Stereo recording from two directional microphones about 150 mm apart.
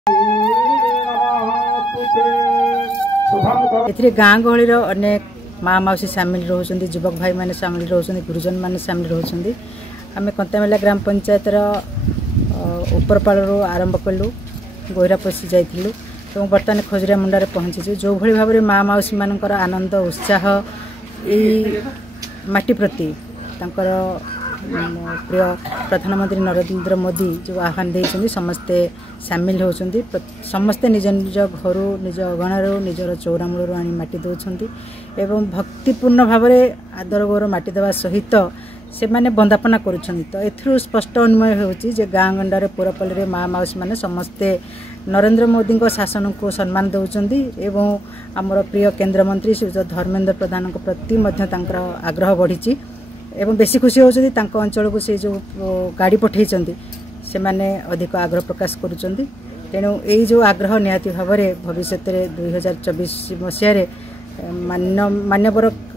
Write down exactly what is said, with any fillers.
एथिरे गाँ गहली अनेक माँ मौसी सामिल रोचंदी, युवक भाई माने सामिल रोचंदी, गुरुजन माने सामिल रोचंदी। आमे कंतामेला ग्राम पंचायत उपरपाड़ आरंभ कलु, गोहरा पशि जाइथिलु तो बर्तमान खजुरिया मुंडारे पहुँचीचु। जो भली भाव माँ मौसी मानकर आनंद उत्साह यही माटी प्रति तांकर प्रिय प्रधानमंत्री नरेंद्र मोदी जो आह्वान देइछन्ती समस्ते सामिल होउछन्ती। समस्ते निज निज घर निज अगणार निजर चौरामूल आनी माटी दौरान एवं भक्तिपूर्ण भाव आदर गौर माटी देवा सहित से माने बंदापना करुछन्ती। तो एथरु स्पष्ट अनुमय होउछि जे गाँ गंडारे पुरपल्ली माँ मौसी माने समस्ते नरेंद्र मोदी शासन को सम्मान दौरान एवं आमर प्रिय केंद्र मंत्री श्री धर्मेंद्र प्रधान प्रति आग्रह बढ़ी एवं बेसी खुशी होती अंचल को से जो गाड़ी पठे से माने अधिक आग्रह प्रकाश करुँच। तेणु यही जो आग्रह निहाती भाव भविष्य दुई हजार चौबीस मसीह मान्य मान्यवर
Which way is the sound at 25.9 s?
15° left (ahead or behind).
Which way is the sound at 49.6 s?
15° left (ahead or behind).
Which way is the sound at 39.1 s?
10° left (ahead or behind).